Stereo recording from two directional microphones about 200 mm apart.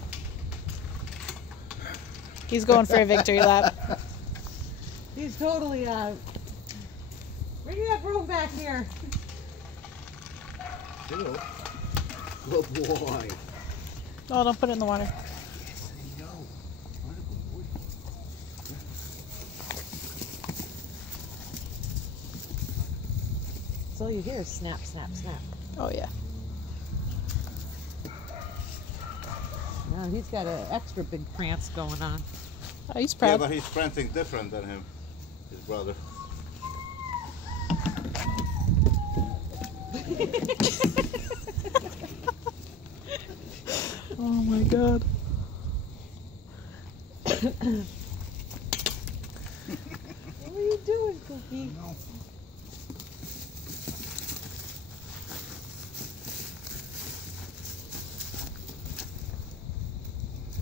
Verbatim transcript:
He's going for a victory lap. He's totally out. Bring that broom back here. Hello. Good boy. Oh, don't put it in the water. Yes, there you go. What a good boy. That's all you hear is snap, snap, snap. Oh, yeah. Now he's got an extra big prance going on. Oh, he's proud. Yeah, but he's prancing different than him, his brother. Oh my God. What are you doing, Cookie? No.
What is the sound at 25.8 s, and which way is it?
Speech, 15° left (ahead or behind).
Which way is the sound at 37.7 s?
5° right (ahead or behind).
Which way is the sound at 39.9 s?
45° right (ahead or behind).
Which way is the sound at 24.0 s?
25° right (ahead or behind).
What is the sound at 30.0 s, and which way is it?
Speech, 25° right (ahead or behind).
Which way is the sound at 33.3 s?
45° left (ahead or behind).